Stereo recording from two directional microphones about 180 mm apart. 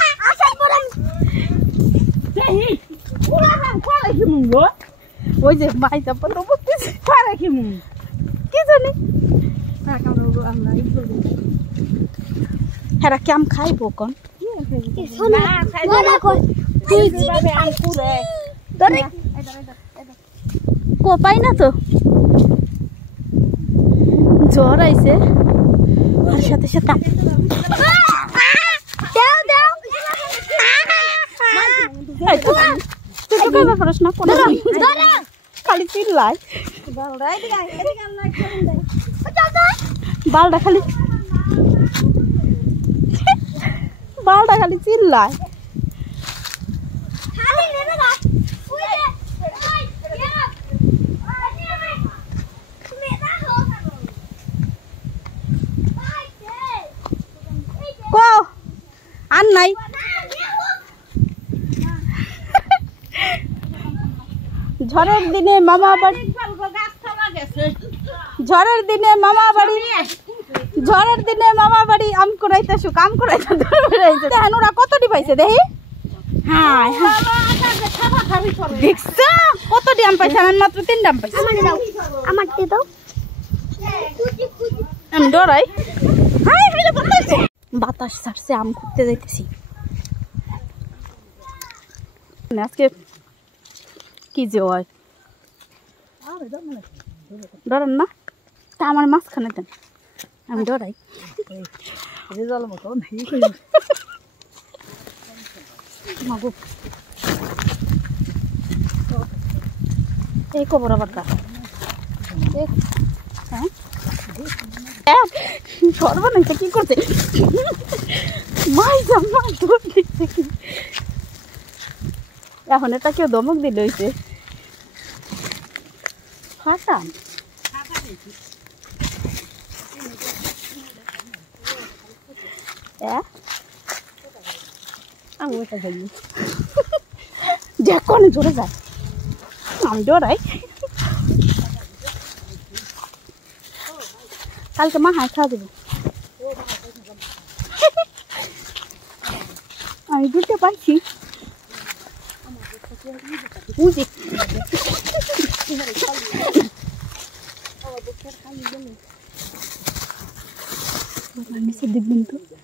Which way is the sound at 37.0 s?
30° left (ahead or behind).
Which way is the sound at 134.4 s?
35° left (ahead or behind).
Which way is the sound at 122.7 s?
15° right (ahead or behind).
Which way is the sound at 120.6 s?
55° right (ahead or behind).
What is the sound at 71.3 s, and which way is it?
Speech, 20° right (ahead or behind).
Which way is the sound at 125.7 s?
25° left (ahead or behind).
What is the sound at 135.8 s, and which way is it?
Dog, 25° right (ahead or behind).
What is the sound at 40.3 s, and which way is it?
Speech, 10° right (ahead or behind).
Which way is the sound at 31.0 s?
30° right (ahead or behind).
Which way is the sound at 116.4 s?
20° right (ahead or behind).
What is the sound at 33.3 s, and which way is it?
Speech, 15° right (ahead or behind).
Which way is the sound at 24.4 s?
15° right (ahead or behind).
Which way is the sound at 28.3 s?
5° left (ahead or behind).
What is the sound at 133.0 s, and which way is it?
Speech, 20° right (ahead or behind).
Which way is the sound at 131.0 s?
50° left (ahead or behind).